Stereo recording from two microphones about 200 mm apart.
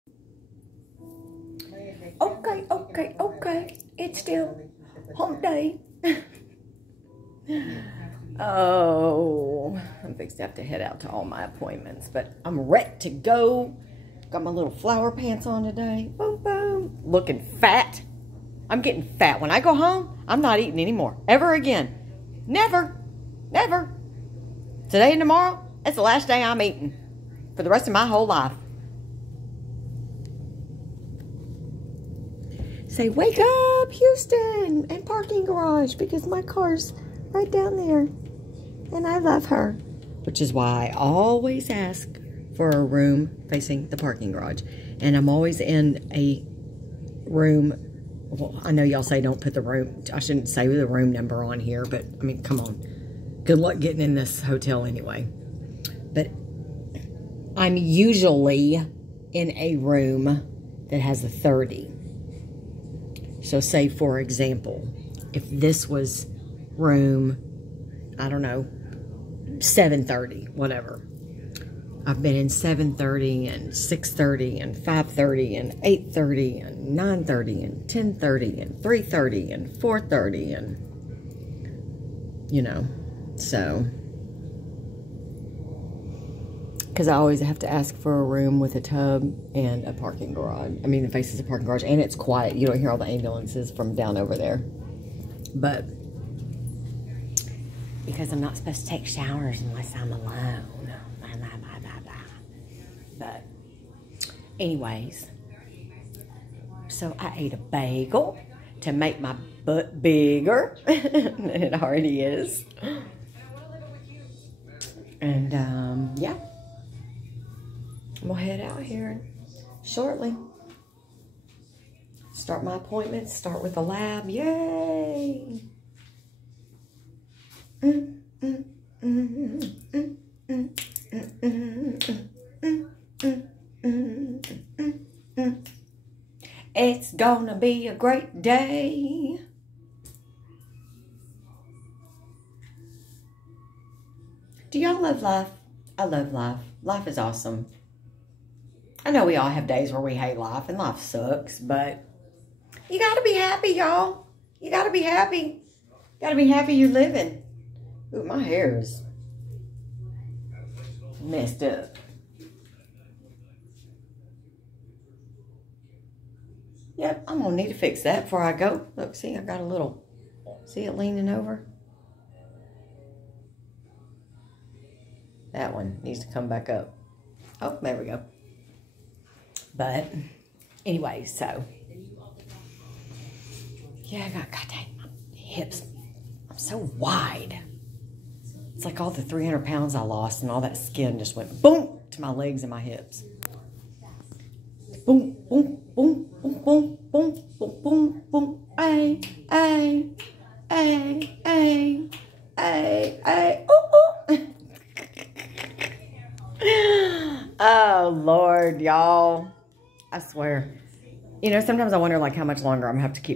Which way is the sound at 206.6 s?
5° right (ahead or behind).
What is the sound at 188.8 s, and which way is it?
Speech, 10° right (ahead or behind).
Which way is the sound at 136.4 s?
10° right (ahead or behind).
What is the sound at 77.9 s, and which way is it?
Speech, 75° right (ahead or behind).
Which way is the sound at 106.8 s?
5° right (ahead or behind).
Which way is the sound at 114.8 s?
10° right (ahead or behind).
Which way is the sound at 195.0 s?
20° right (ahead or behind).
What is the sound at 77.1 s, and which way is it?
Speech, 65° right (ahead or behind).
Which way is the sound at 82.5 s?
90° right.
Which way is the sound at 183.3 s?
10° right (ahead or behind).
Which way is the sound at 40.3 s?
40° right (ahead or behind).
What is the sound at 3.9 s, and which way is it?
A woman's voice, 10° right (ahead or behind).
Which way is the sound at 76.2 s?
55° right (ahead or behind).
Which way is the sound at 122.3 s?
10° right (ahead or behind).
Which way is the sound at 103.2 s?
10° right (ahead or behind).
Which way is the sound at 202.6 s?
20° right (ahead or behind).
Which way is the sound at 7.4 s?
15° right (ahead or behind).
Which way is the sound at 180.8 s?
5° right (ahead or behind).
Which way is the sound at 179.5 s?
10° right (ahead or behind).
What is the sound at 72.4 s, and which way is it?
Speech, 10° right (ahead or behind).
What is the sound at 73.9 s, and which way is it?
A woman's voice, 85° right.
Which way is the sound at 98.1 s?
10° right (ahead or behind).